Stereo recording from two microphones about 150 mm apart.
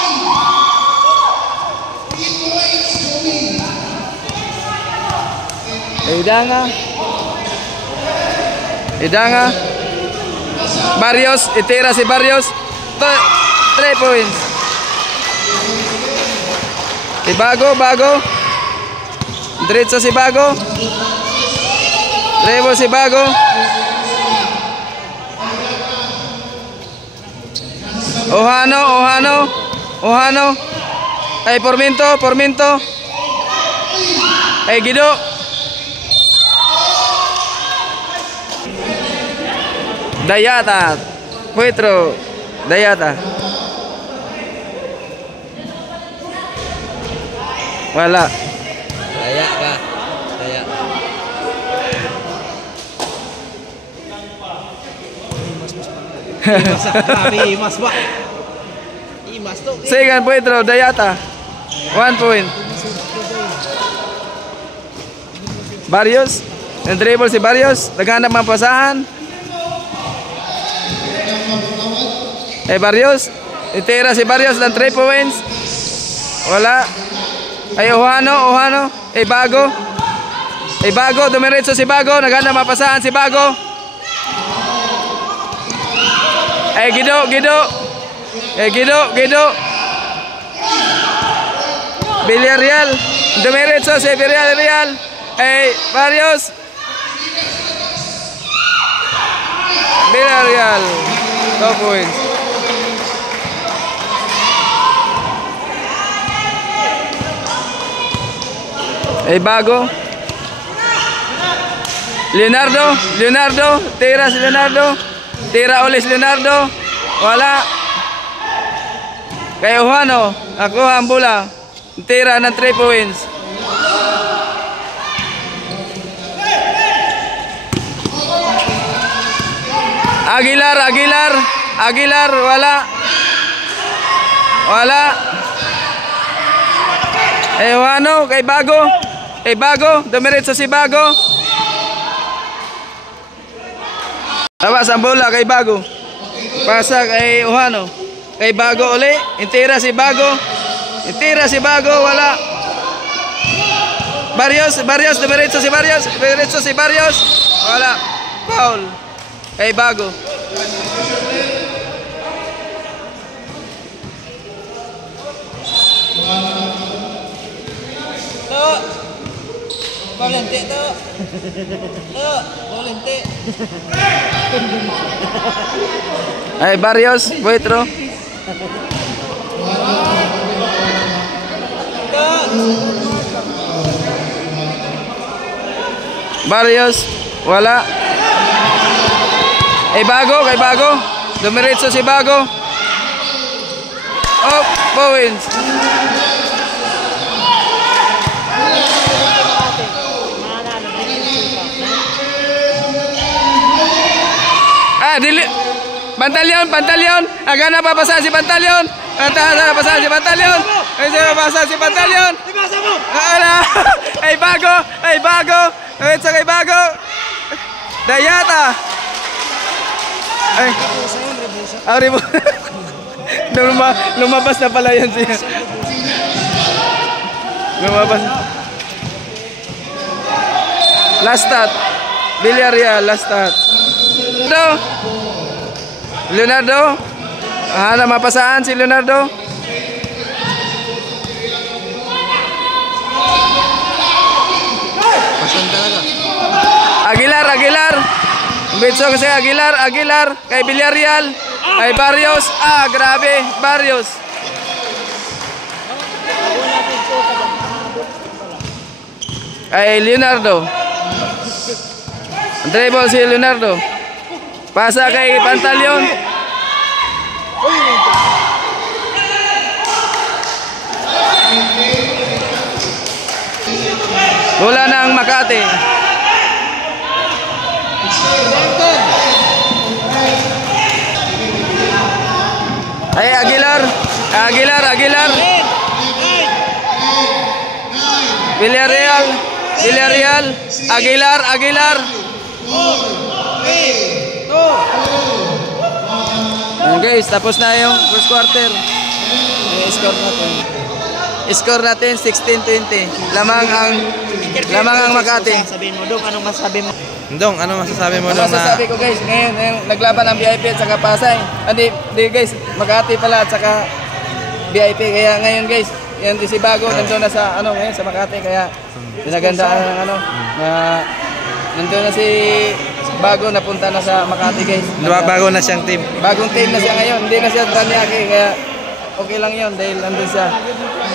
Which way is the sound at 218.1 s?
15° left (ahead or behind).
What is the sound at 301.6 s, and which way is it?
Speech, 30° left (ahead or behind).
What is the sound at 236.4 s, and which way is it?
Speech, 10° left (ahead or behind).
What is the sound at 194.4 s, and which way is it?
Speech, 15° left (ahead or behind).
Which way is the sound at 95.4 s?
10° left (ahead or behind).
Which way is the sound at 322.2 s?
45° left (ahead or behind).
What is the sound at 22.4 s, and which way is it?
A man's voice, 5° left (ahead or behind).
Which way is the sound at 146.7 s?
10° left (ahead or behind).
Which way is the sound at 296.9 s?
35° left (ahead or behind).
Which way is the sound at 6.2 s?
30° left (ahead or behind).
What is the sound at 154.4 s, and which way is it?
A man's voice, centre (ahead or behind).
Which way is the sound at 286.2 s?
45° left (ahead or behind).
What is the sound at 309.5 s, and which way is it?
A man's voice, 15° left (ahead or behind).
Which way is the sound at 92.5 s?
5° left (ahead or behind).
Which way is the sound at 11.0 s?
10° left (ahead or behind).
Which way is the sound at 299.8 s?
60° left (ahead or behind).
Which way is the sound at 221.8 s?
30° left (ahead or behind).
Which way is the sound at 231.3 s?
15° left (ahead or behind).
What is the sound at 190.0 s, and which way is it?
A man's voice, 10° left (ahead or behind).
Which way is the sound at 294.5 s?
90° left.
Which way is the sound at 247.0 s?
15° left (ahead or behind).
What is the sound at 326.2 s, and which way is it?
A man's voice, 15° left (ahead or behind).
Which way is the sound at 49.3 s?
45° left (ahead or behind).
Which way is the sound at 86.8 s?
5° left (ahead or behind).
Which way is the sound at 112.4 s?
10° left (ahead or behind).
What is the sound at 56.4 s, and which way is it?
A man's voice, 15° left (ahead or behind).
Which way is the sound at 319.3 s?
10° left (ahead or behind).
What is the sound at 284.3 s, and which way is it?
Speech, 10° left (ahead or behind).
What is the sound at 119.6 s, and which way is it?
A man's voice, 10° left (ahead or behind).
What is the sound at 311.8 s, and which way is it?
Speech, 45° left (ahead or behind).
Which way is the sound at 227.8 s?
10° left (ahead or behind).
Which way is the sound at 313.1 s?
5° left (ahead or behind).